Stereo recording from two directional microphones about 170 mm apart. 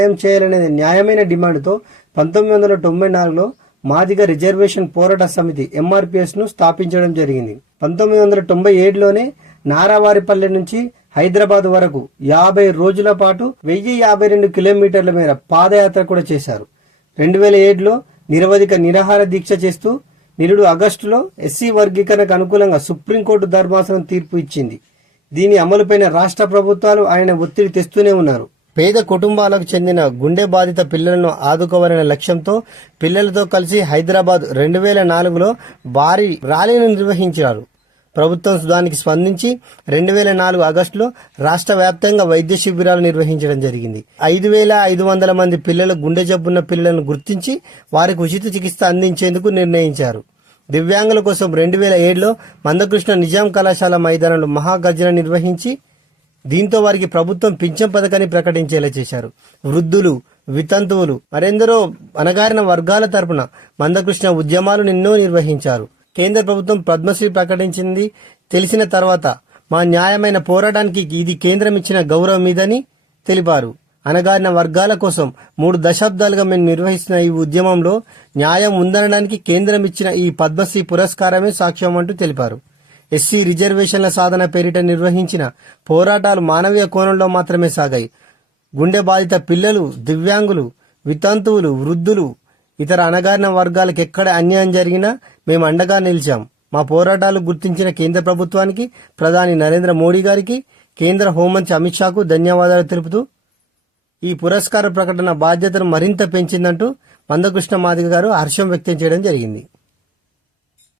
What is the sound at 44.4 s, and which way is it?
Speech, 20° right (ahead or behind).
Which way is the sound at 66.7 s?
25° right (ahead or behind).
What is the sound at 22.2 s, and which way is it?
A man's voice, 45° right (ahead or behind).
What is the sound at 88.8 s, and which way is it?
A man's voice, 25° right (ahead or behind).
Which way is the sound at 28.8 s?
25° right (ahead or behind).